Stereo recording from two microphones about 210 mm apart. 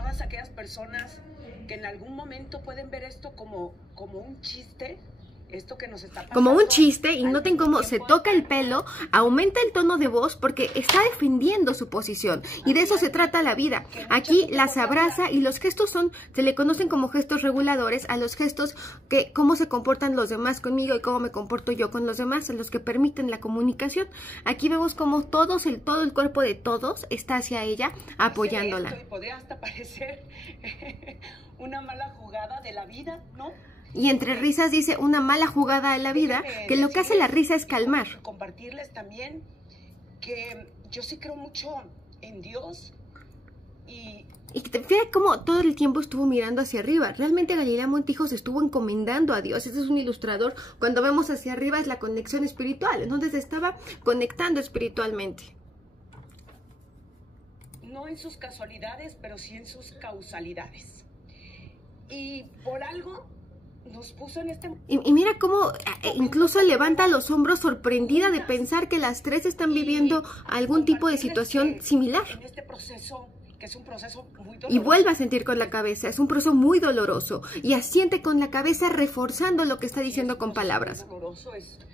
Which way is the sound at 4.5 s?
Centre (ahead or behind).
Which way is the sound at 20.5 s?
10° left (ahead or behind).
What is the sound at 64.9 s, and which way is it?
A woman's voice, 10° left (ahead or behind).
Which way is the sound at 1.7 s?
Centre (ahead or behind).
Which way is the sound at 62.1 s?
25° left (ahead or behind).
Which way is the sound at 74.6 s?
10° left (ahead or behind).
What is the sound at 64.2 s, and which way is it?
A woman's voice, 5° right (ahead or behind).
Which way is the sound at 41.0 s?
Centre (ahead or behind).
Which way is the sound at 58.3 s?
5° right (ahead or behind).